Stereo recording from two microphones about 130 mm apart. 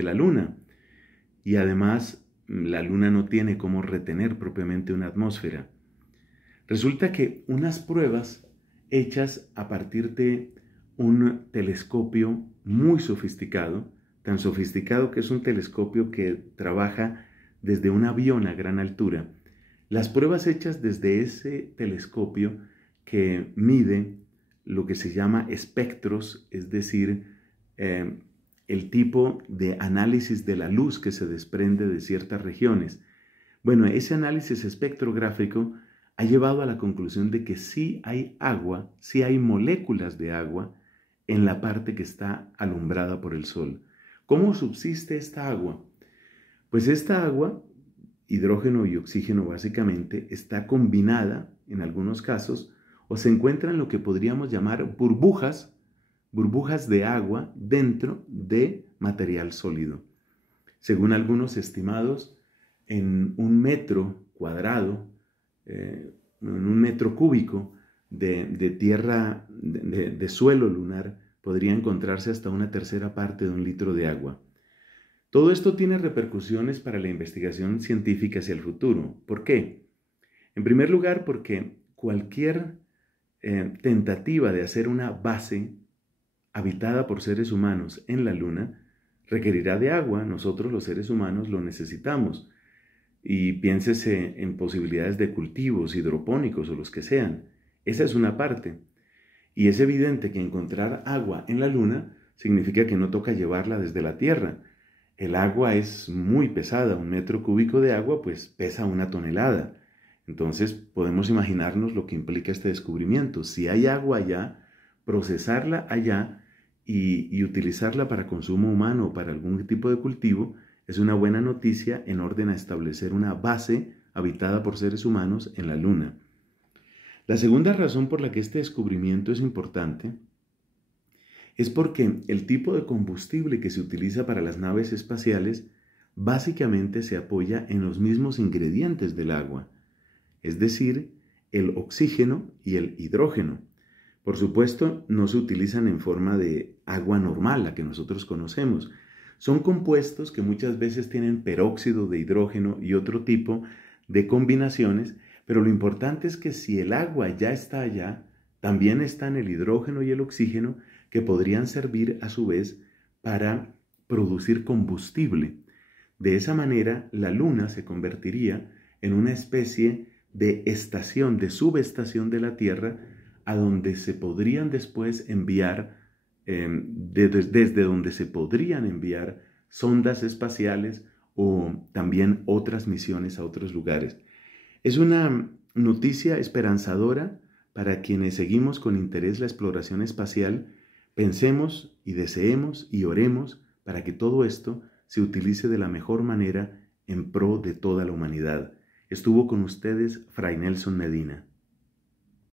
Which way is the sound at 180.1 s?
15° right (ahead or behind).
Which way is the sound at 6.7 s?
10° right (ahead or behind).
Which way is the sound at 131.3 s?
35° right (ahead or behind).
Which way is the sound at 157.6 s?
25° right (ahead or behind).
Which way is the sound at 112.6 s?
35° right (ahead or behind).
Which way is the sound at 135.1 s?
25° right (ahead or behind).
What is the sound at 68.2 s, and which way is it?
Speech, 30° right (ahead or behind).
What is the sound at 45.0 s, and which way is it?
Speech, 25° right (ahead or behind).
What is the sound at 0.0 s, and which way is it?
Speech, 5° right (ahead or behind).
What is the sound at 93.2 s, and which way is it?
Speech, 10° right (ahead or behind).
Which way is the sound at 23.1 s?
15° right (ahead or behind).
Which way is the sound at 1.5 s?
5° right (ahead or behind).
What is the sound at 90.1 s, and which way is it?
Speech, 20° right (ahead or behind).